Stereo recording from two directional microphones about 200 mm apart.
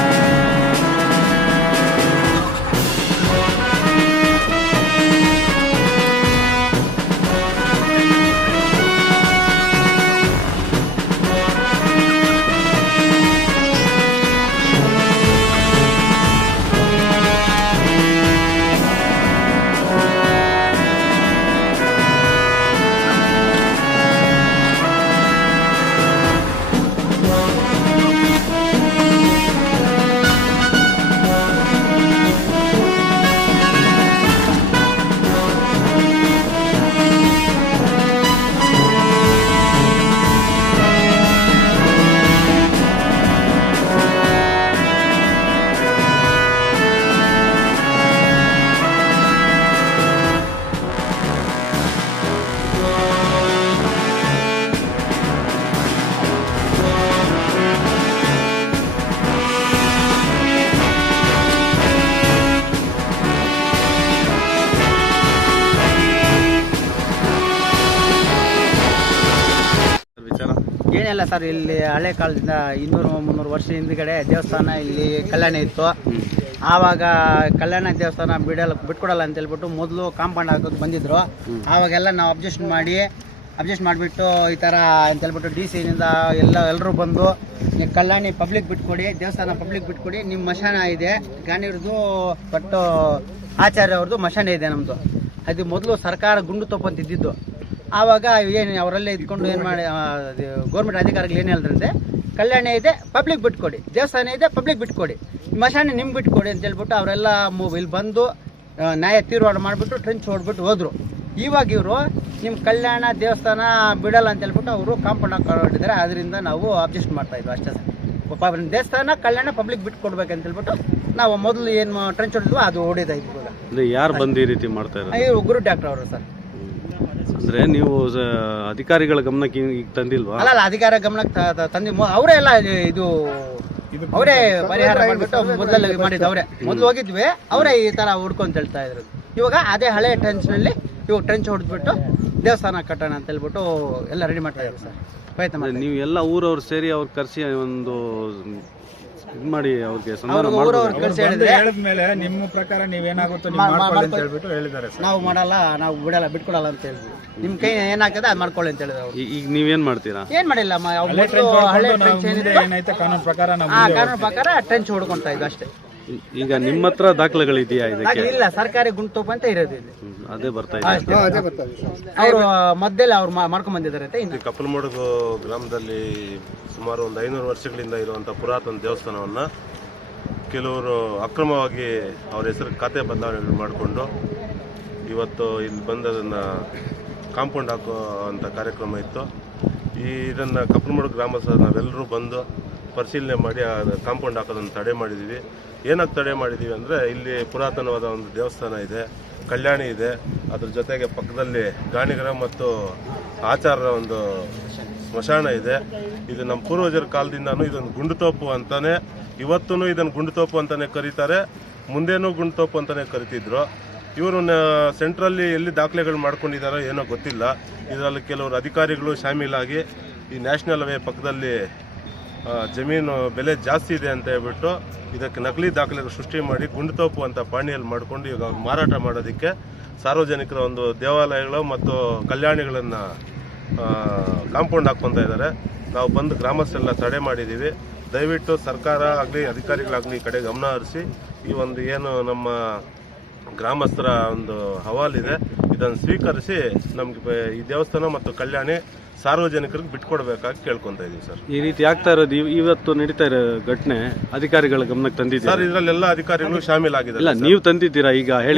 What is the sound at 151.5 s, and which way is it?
A man's voice, 40° left (ahead or behind).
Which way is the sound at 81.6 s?
50° left (ahead or behind).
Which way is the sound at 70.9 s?
5° right (ahead or behind).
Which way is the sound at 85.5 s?
5° left (ahead or behind).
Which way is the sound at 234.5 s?
5° right (ahead or behind).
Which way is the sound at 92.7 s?
15° right (ahead or behind).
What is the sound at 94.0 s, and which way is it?
Speech, 10° right (ahead or behind).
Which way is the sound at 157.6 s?
5° right (ahead or behind).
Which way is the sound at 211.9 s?
Centre (ahead or behind).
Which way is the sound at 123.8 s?
Centre (ahead or behind).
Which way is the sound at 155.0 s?
40° right (ahead or behind).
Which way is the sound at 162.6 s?
35° left (ahead or behind).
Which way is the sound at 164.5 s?
5° right (ahead or behind).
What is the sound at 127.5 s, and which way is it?
Speech, centre (ahead or behind).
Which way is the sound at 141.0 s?
5° right (ahead or behind).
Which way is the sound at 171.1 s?
40° left (ahead or behind).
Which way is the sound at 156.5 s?
25° right (ahead or behind).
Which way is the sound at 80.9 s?
30° left (ahead or behind).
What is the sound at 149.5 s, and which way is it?
Speech, centre (ahead or behind).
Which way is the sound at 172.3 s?
10° right (ahead or behind).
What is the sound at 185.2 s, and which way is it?
Speech, 5° right (ahead or behind).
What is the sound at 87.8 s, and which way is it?
Speech, 25° right (ahead or behind).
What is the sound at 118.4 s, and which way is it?
Speech, 10° right (ahead or behind).